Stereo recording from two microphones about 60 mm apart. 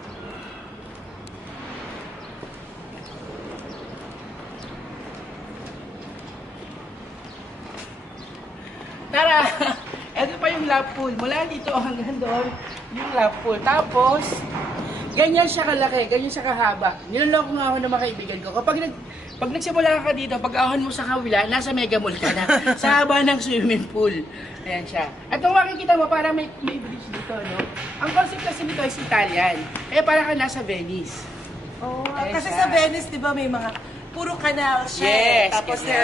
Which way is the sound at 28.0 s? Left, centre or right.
Centre.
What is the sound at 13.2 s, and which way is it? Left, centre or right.
Speech, centre.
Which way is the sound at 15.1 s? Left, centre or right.
Right.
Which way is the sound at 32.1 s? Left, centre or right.
Centre.